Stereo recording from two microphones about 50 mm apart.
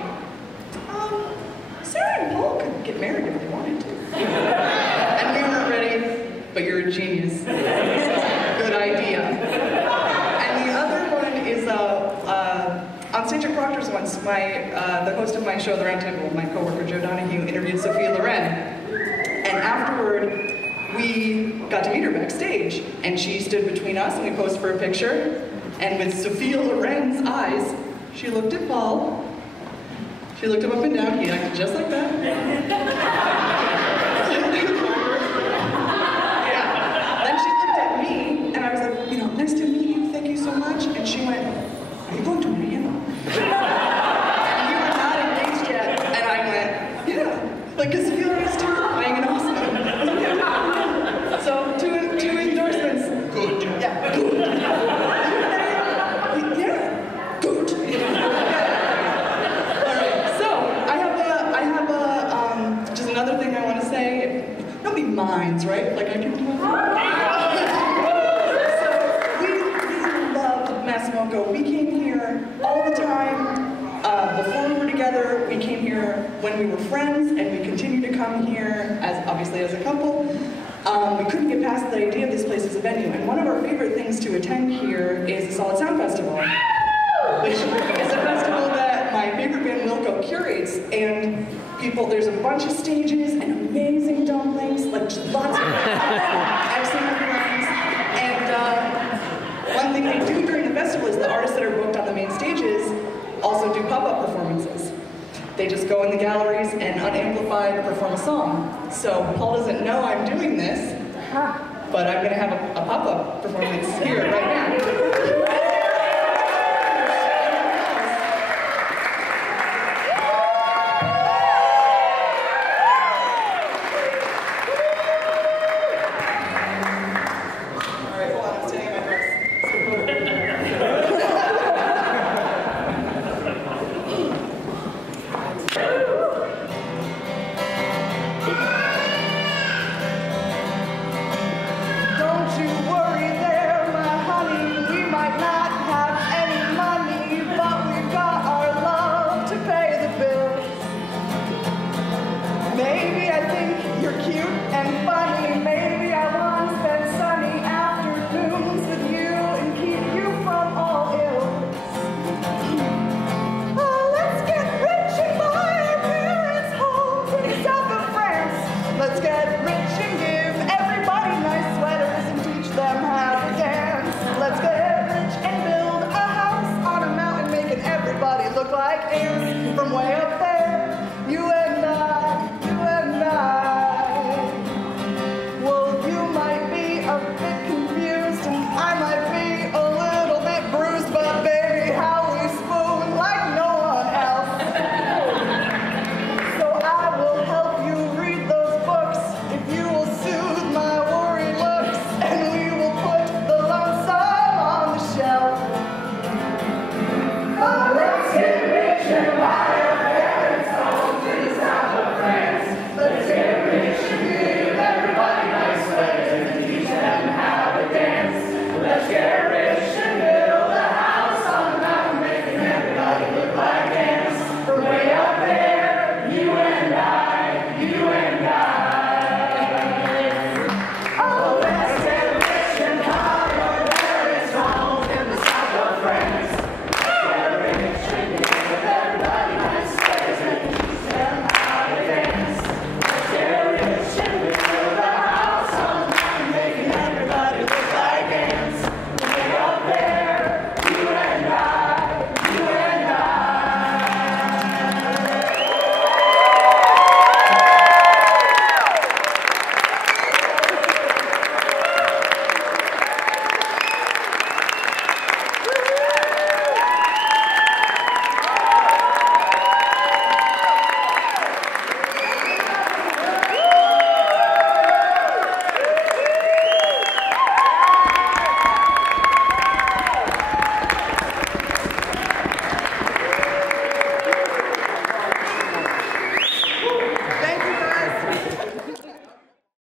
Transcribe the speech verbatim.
Um, Sarah and Paul could get married if they wanted to. And we weren't ready, but you're a genius. Good idea. And the other one is, uh, uh, on stage at Proctor's once, my, uh, the host of my show, The Roundtable, my coworker Joe Donahue, interviewed Sophia Loren. And afterward, we got to meet her backstage, and she stood between us, and we posed for a picture, and with Sophia Loren's eyes, she looked at Paul, she looked him up and down, he acted just like that. Yeah. Then she looked at me, and I was like, you know, nice to meet you, thank you so much, and she went, are you going to marry him? And we were not engaged yet, and I went, yeah, like, because Sophia Loren is terrifying and awesome. So, two, two endorsements. Good. Yeah, good. Yeah, good. All right, so, I have a, I have a, um, just another thing I want to say. Nobody minds, right? Like, I can do So, we, we love Massimo Go. We came here all the time. Uh, before we were together, we came here when we were friends, and we continue to come here, as obviously as a couple. Um, we couldn't get past the idea of this place as a venue, and one of our favorite things to attend here is the Solid Sound Festival, which is a festival that my favorite band Wilco curates, and people, there's a bunch of stages and amazing dumplings, like just lots of excellent friends, and uh, one thing they do during the festival is the artists that are booked on the main stages also do pop-up performances. They just go in the galleries and unamplified perform a song. So Paul doesn't know I'm doing this, but I'm going to have a, a pop-up performance here right now. All right, hold on, I'm standing in my dress. From way up there, you and I, you and I. Well, you might be a bit confused, and I might be a little bit bruised, but baby, how we spoon like no one else. So I will help you read those books if you will soothe my worried looks, and we will put the lonesome on the shelf. Oh, let's get rich and buy.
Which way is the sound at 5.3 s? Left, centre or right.
Centre.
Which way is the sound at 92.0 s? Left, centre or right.
Centre.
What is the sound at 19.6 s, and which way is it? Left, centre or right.
Speech, centre.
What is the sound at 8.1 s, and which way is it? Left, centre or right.
Chatter, centre.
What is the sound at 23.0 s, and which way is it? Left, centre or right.
A woman's voice, centre.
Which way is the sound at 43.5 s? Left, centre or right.
Right.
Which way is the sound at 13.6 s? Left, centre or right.
Centre.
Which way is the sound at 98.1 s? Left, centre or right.
Centre.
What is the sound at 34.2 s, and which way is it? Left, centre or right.
Chatter, centre.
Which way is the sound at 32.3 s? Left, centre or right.
Right.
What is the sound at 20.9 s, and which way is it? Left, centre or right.
A woman's voice, centre.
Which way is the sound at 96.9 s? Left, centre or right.
Centre.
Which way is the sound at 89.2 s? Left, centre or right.
Centre.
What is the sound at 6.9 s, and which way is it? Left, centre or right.
A man's voice, centre.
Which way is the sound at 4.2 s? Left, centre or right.
Right.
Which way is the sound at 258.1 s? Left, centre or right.
Right.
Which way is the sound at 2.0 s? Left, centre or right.
Centre.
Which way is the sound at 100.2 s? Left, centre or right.
Centre.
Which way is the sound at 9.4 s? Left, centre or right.
Right.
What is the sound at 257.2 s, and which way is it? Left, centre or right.
Crowd, centre.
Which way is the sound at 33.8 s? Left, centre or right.
Right.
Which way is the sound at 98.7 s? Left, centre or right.
Centre.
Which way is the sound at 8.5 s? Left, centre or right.
Centre.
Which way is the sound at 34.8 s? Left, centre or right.
Centre.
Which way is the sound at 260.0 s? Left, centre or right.
Centre.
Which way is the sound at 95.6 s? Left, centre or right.
Right.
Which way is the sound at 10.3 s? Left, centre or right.
Centre.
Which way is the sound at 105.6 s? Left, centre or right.
Centre.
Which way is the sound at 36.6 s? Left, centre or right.
Centre.